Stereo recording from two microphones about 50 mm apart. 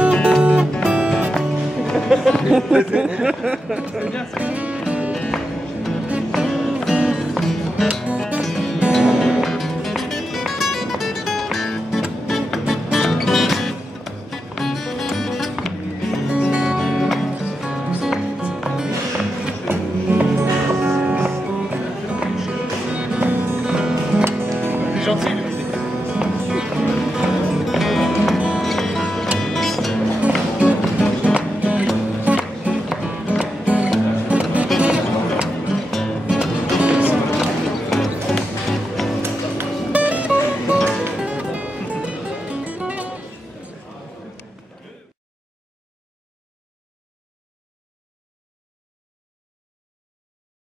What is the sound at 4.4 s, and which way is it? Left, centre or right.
Music, right.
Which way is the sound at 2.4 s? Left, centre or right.
Centre.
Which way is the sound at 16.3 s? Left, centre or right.
Centre.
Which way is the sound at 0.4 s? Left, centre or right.
Right.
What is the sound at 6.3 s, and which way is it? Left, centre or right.
Music, centre.